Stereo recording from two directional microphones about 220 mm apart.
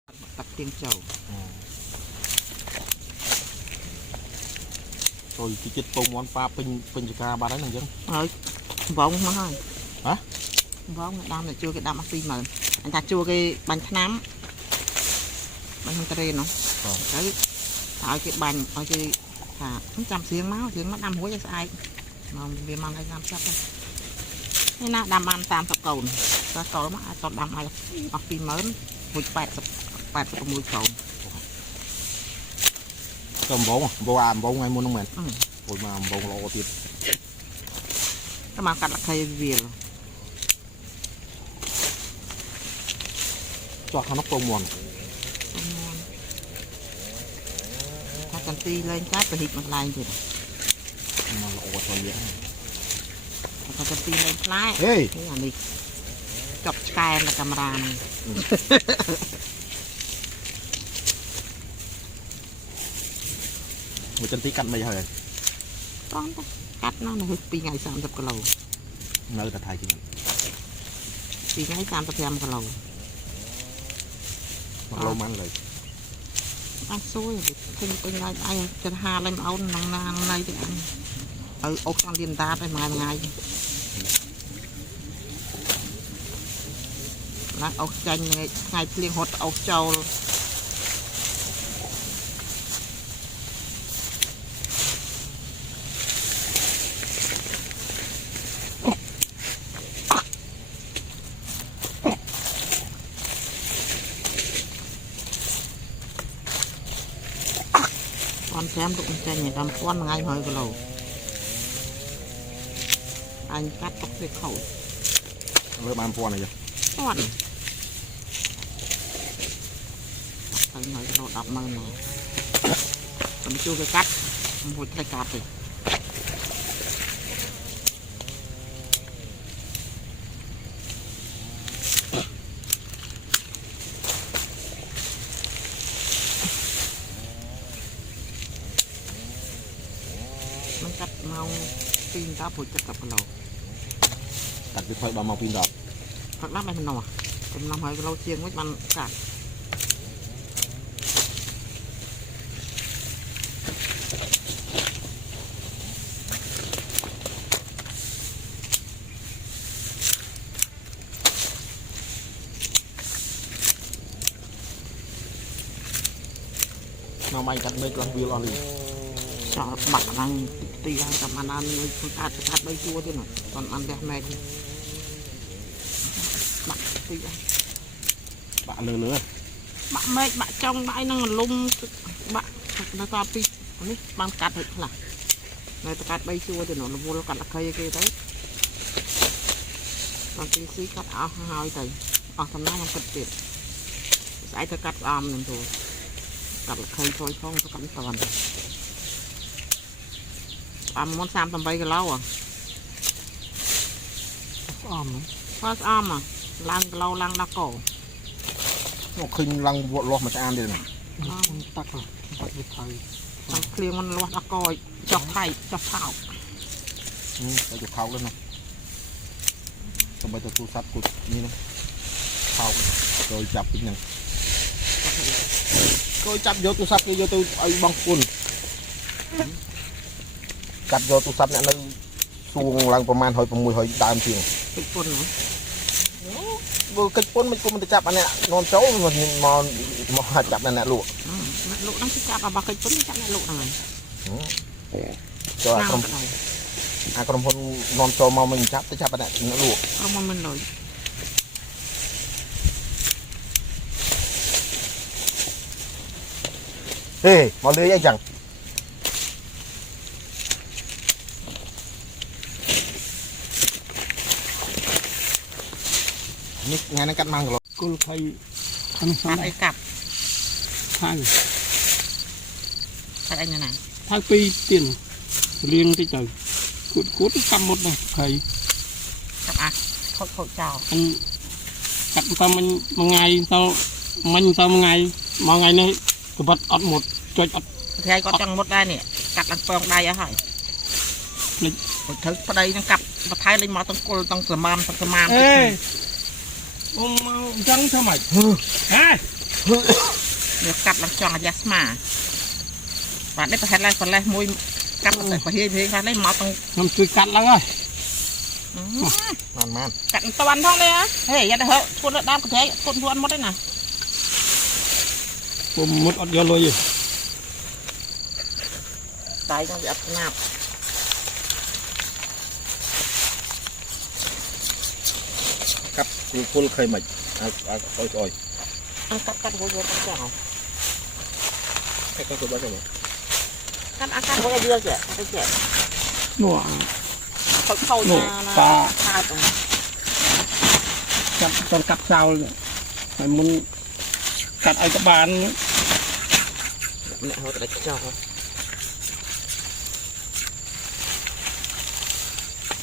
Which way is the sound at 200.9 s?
5° left (ahead or behind).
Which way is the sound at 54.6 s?
15° left (ahead or behind).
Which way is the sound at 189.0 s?
50° right (ahead or behind).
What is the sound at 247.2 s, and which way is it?
Speech, 20° left (ahead or behind).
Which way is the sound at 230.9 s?
15° left (ahead or behind).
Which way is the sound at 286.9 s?
20° left (ahead or behind).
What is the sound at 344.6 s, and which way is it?
Speech, 40° right (ahead or behind).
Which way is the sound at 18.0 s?
Centre (ahead or behind).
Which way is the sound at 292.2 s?
5° right (ahead or behind).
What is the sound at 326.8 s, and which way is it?
Speech, 40° right (ahead or behind).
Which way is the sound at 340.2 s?
5° right (ahead or behind).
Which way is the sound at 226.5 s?
20° left (ahead or behind).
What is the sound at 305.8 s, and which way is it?
Cricket, centre (ahead or behind).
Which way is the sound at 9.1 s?
Centre (ahead or behind).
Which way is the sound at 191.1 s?
5° left (ahead or behind).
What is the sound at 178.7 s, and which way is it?
Speech, 15° left (ahead or behind).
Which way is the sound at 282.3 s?
30° left (ahead or behind).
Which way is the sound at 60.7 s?
5° left (ahead or behind).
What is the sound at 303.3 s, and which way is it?
Speech, centre (ahead or behind).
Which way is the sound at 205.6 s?
5° left (ahead or behind).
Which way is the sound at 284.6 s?
30° left (ahead or behind).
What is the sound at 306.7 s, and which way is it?
Cricket, 20° left (ahead or behind).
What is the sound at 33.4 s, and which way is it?
Speech, 20° left (ahead or behind).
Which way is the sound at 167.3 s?
20° left (ahead or behind).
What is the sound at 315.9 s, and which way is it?
Cricket, 35° left (ahead or behind).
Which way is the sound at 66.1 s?
Centre (ahead or behind).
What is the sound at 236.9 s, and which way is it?
Speech, 15° left (ahead or behind).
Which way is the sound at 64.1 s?
15° left (ahead or behind).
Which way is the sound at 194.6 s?
5° left (ahead or behind).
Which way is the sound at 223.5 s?
20° left (ahead or behind).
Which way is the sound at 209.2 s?
15° left (ahead or behind).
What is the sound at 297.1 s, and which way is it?
Speech, 35° left (ahead or behind).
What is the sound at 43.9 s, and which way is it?
Speech, 20° left (ahead or behind).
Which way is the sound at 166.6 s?
Centre (ahead or behind).